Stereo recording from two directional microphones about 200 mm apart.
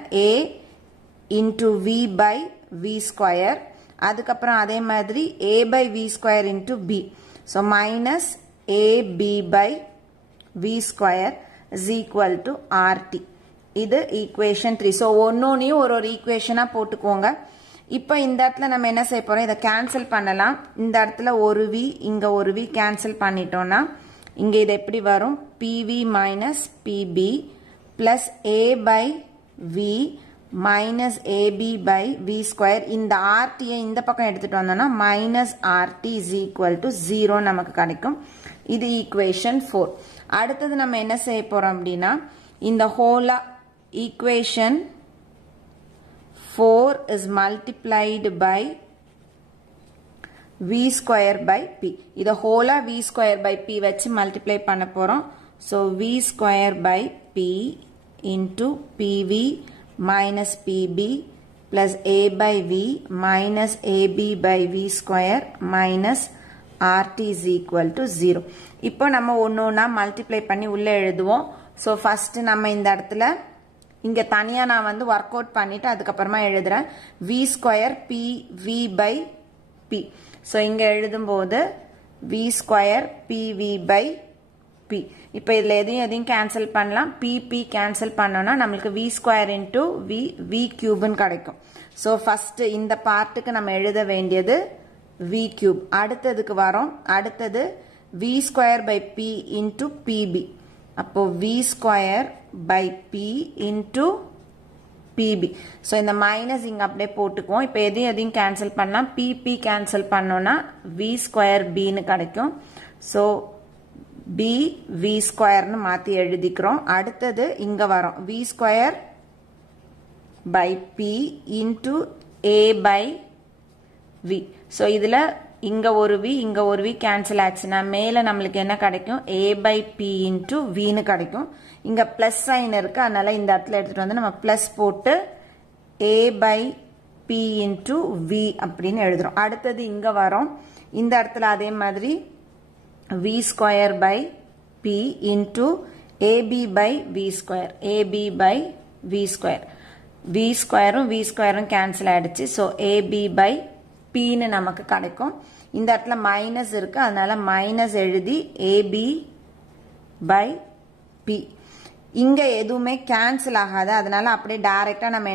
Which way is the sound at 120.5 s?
15° right (ahead or behind).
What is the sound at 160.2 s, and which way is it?
Speech, 10° right (ahead or behind).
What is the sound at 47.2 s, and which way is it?
A woman's voice, 25° right (ahead or behind).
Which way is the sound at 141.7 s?
15° right (ahead or behind).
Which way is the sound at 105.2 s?
15° right (ahead or behind).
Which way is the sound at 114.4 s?
10° right (ahead or behind).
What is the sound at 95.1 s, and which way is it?
A woman's voice, 15° right (ahead or behind).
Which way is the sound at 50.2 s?
15° right (ahead or behind).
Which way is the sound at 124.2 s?
Centre (ahead or behind).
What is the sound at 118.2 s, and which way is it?
A woman's voice, 20° right (ahead or behind).